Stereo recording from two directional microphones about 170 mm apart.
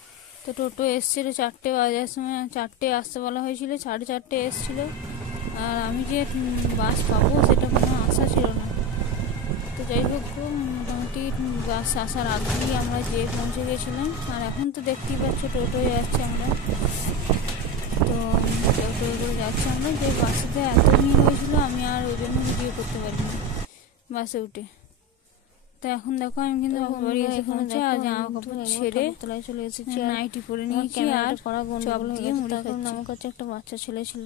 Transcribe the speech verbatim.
তো টোটো এসছিল চারটে বাজার সময়, চারটে আসতে বলা হয়েছিল, সাড়ে চারটে এসছিল। আর আমি যে বাস পাবো সেটা কোনো আশা ছিল না। তো যাই হোক, মোটামুটি বাস আসার আগেই আমরা যেয়ে পৌঁছে গেছিলাম। আর এখন তো দেখতেই পাচ্ছ টোটোয় যাচ্ছি আমরা। তো টোটোয় করে যাচ্ছি আমরা। যে বাসেতে এত ভিড় হয়েছিল আমি আর ওই জন্য ভিডিও করতে পারিনি বাসে উঠে। তো এখন দেখো আমি কিন্তু বাড়ি এসে পৌঁছে আর জামা কাপড় ছেড়ে চলে এসেছি, নাইটি পরে নিয়েছি আর চপ দিয়ে মুড়ি খাচ্ছি। আমার কাছে একটা বাচ্চা ছেলে ছিল।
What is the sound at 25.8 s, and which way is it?
A woman's voice, 55° left (ahead or behind).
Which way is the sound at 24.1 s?
50° left (ahead or behind).